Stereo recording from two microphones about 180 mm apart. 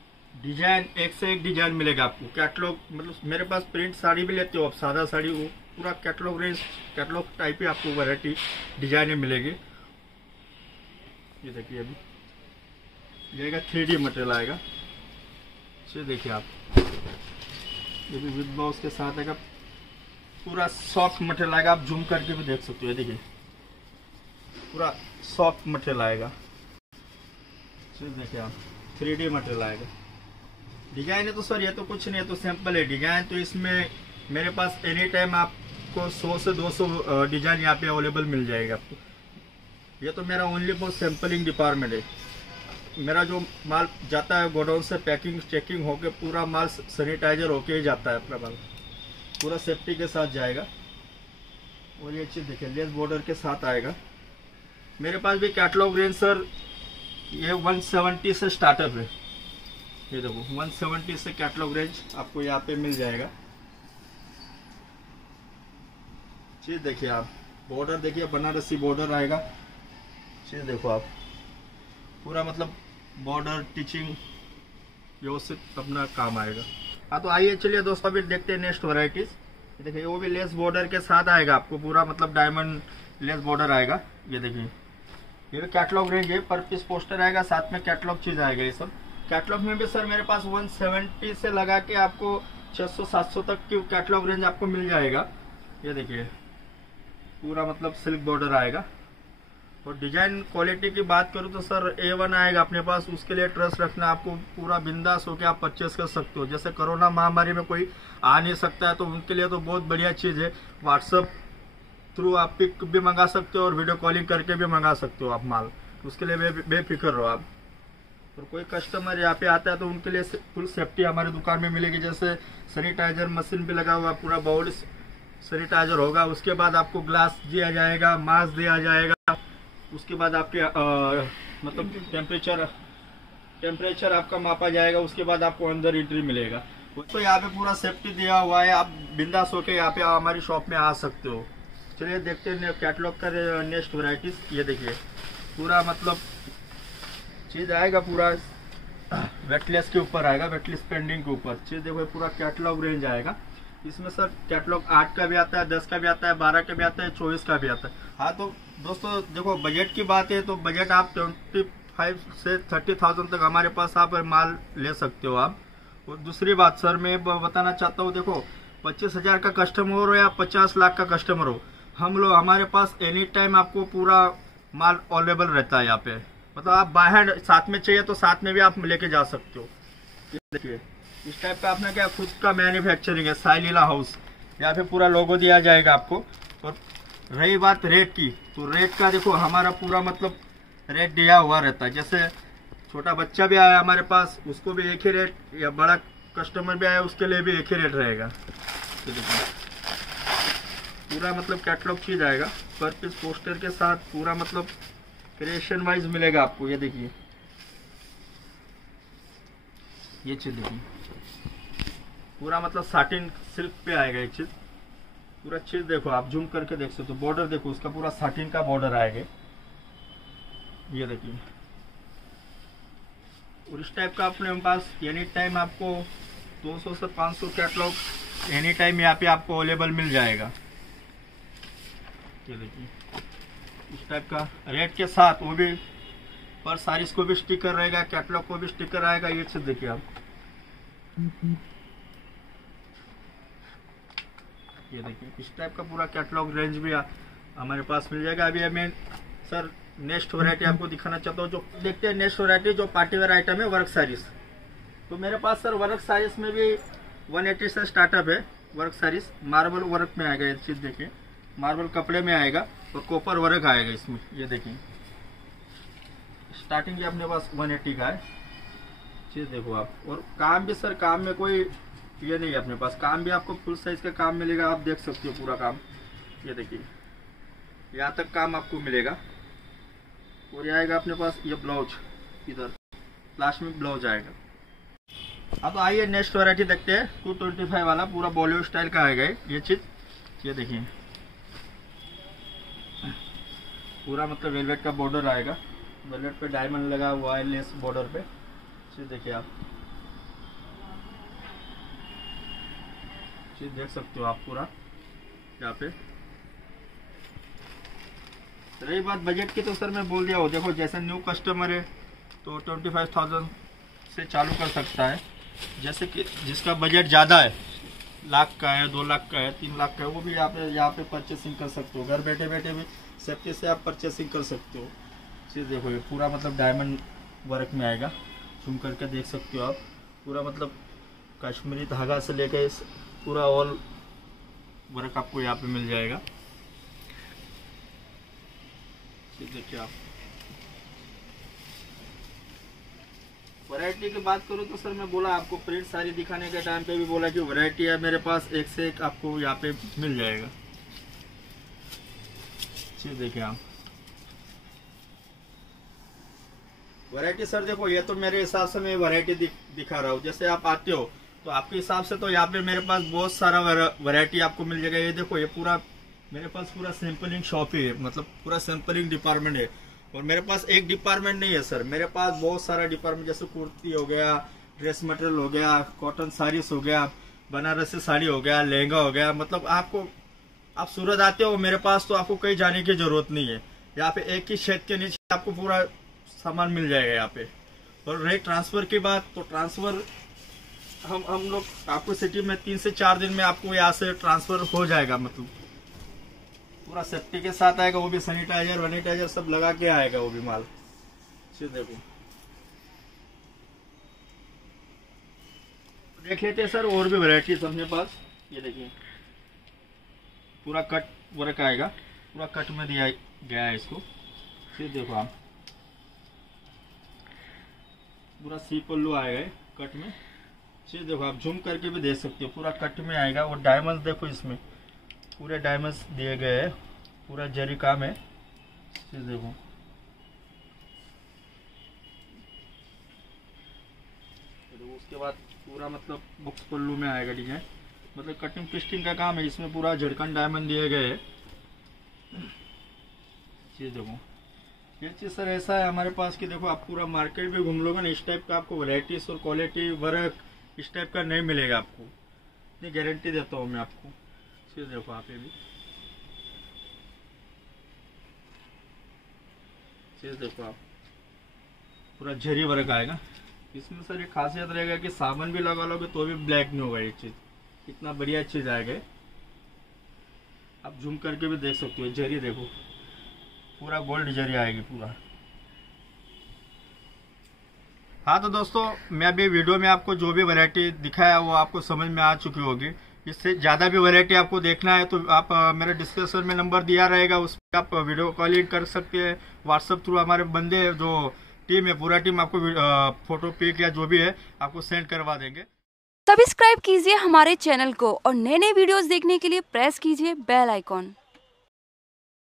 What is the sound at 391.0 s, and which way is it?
Speech, centre (ahead or behind).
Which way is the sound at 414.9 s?
10° left (ahead or behind).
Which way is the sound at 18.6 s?
5° right (ahead or behind).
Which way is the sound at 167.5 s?
20° right (ahead or behind).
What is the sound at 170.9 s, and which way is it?
A man's voice, 5° right (ahead or behind).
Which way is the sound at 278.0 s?
10° right (ahead or behind).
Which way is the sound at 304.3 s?
15° left (ahead or behind).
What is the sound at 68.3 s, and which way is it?
Speech, 40° left (ahead or behind).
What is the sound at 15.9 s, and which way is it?
Speech, 10° right (ahead or behind).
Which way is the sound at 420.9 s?
35° left (ahead or behind).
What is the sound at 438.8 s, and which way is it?
Speech, 20° right (ahead or behind).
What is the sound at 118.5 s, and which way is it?
Speech, 5° right (ahead or behind).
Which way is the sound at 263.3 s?
15° right (ahead or behind).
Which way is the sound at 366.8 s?
Centre (ahead or behind).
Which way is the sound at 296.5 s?
35° left (ahead or behind).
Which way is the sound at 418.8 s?
35° left (ahead or behind).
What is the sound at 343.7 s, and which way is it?
Speech, 5° right (ahead or behind).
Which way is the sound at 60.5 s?
Centre (ahead or behind).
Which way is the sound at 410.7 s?
10° right (ahead or behind).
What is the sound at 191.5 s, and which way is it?
Speech, 20° right (ahead or behind).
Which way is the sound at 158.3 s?
10° left (ahead or behind).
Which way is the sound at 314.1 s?
10° right (ahead or behind).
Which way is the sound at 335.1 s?
Centre (ahead or behind).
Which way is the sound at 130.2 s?
5° left (ahead or behind).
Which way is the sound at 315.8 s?
15° right (ahead or behind).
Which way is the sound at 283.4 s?
10° right (ahead or behind).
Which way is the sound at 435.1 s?
10° right (ahead or behind).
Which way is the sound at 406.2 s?
10° right (ahead or behind).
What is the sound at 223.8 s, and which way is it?
Speech, 5° right (ahead or behind).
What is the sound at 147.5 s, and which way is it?
Speech, 20° right (ahead or behind).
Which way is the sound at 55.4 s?
Centre (ahead or behind).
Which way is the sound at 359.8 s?
10° left (ahead or behind).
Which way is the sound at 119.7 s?
15° right (ahead or behind).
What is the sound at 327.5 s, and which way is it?
Speech, 10° left (ahead or behind).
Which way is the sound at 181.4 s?
5° left (ahead or behind).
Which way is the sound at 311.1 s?
15° right (ahead or behind).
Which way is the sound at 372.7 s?
30° left (ahead or behind).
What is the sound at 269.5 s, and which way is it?
Speech, 25° left (ahead or behind).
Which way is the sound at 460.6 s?
10° right (ahead or behind).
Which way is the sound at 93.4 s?
40° left (ahead or behind).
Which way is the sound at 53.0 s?
Centre (ahead or behind).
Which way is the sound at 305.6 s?
10° right (ahead or behind).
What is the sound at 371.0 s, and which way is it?
Speech, 30° right (ahead or behind).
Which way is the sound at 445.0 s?
20° left (ahead or behind).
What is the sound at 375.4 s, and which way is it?
A man's voice, 20° left (ahead or behind).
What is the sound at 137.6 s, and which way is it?
Speech, 20° left (ahead or behind).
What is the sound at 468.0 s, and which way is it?
Speech, 10° left (ahead or behind).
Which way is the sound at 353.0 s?
10° right (ahead or behind).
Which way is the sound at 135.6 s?
40° left (ahead or behind).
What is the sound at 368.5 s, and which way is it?
A man's voice, 35° right (ahead or behind).